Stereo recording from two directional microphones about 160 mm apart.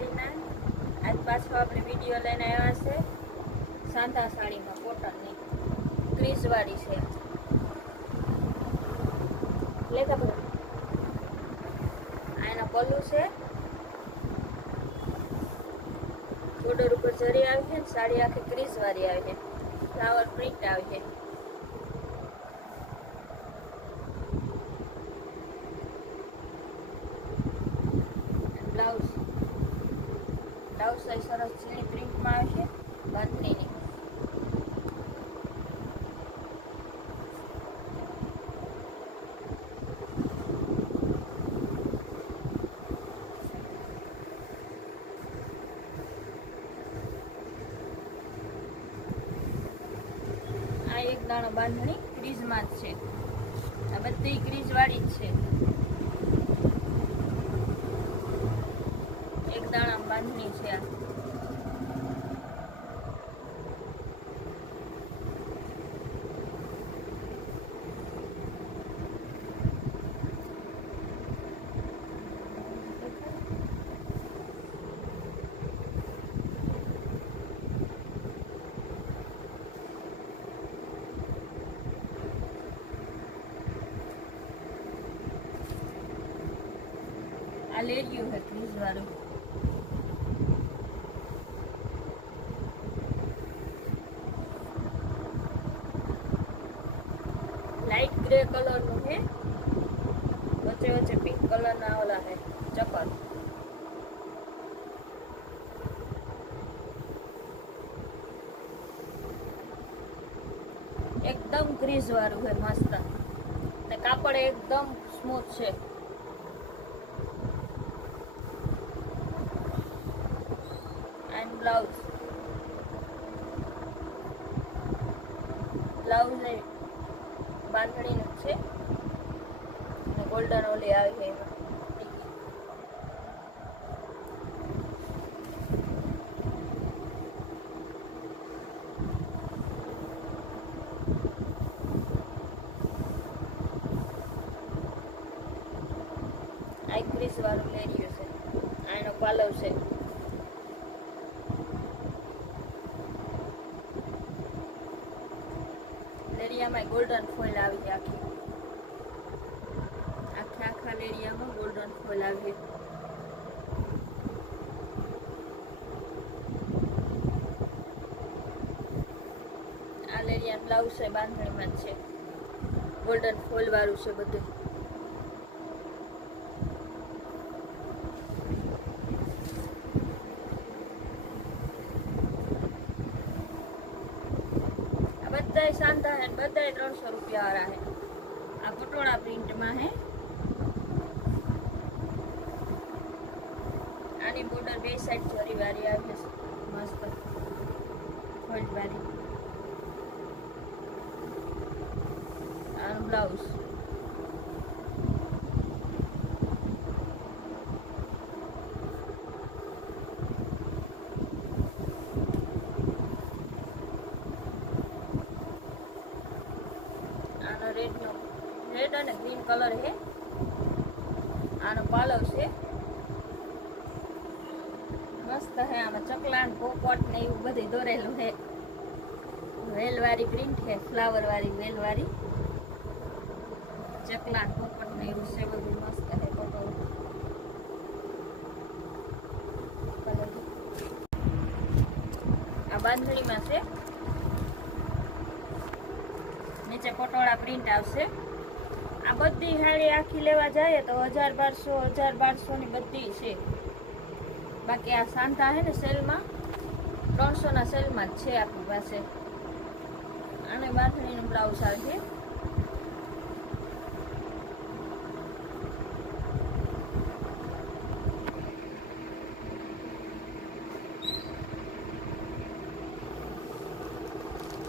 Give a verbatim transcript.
આજ પાછો આપણે વિડીયો લઈને આવ્યા છે સાંધા સાડીમાં કોટનની ક્રીઝ વાળી છે લેતા પડે આ એના પલ્લું છે બોર્ડર ઉપર જરી આવી છે ને સાડી આખી ક્રીઝ વાળી આવી છે ફ્લાવર પ્રિન્ટ આવી છે બ્લાઉઝ બ્લાઉઝ સાઈઝ સરસ ઝીણી પ્રિન્ટમાં આવે છે બાંધણીની આ એક દાણો બાંધણી ક્રીઝમાં જ છે આ બધી ક્રીઝ વાળી જ છે એક દાણા બાંધણી છે આ આ લેરિયું છે ક્રીઝ વાળું લાઇટ ગ્રે કલર નું છે વચ્ચે વચ્ચે પિંક કલર ના ઓલા છે ચકર એકદમ ક્રીઝ વાળું છે મસ્ત ને કાપડ એકદમ સ્મૂથ છે બ્લાઉઝ બ્લાઉઝ એ બાંધણીનું છે અને ગોલ્ડન ઓલી આવી છે એમાં આ ક્રીઝ વાળું લેરિયું છે આ એનો પાલવ છે લેરિયામાં ગોલ્ડન ફોઇલ આવી છે આખી આખા આખા લેરિયામાં ગોલ્ડન ફોઇલ આવી આ લેરિયા બ્લાઉઝ છે બાંધણીમાં જ છે ગોલ્ડન ફોઇલ વાળું છે બધું બધાય સાંધા હે બધાય ત્રણસો રૂપિયા વાળા હે આ પટોળા પ્રિન્ટમાં હે આની બોર્ડર બે સાઈડ જરી વાળી આવી છે મસ્ત ફોલ્ડ વાળી આનું બ્લાઉઝ રેડ નો રેડ અને ગ્રીન કલર છે આનો પાલવ છે મસ્ત છે આમાં ચકલાન પોપટ ને એવું બધું દોરેલું છે વેલવાળી પ્રિન્ટ છે ફ્લાવર વાળી વેલવાળી ચકલાન પોપટ ને એવું છે બધું મસ્ત છે પટોળું આ બાંધણીમાં છે નીચે પટોળા પ્રિન્ટ આવશે આ બધી સાડી આખી લેવા જાય તો હજાર બારસો હજાર બારસો ની બધી છે બાકી આ સાંધા છે ને સેલમાં ત્રણસો ના સેલમાં જ છે આપણી પાસે આને બાંધણીનું બ્લાઉઝ આવશે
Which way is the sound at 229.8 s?
90° left.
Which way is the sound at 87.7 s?
70° left (ahead or behind).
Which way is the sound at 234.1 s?
50° left (ahead or behind).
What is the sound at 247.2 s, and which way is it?
Speech, 90° left.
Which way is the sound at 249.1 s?
90° left.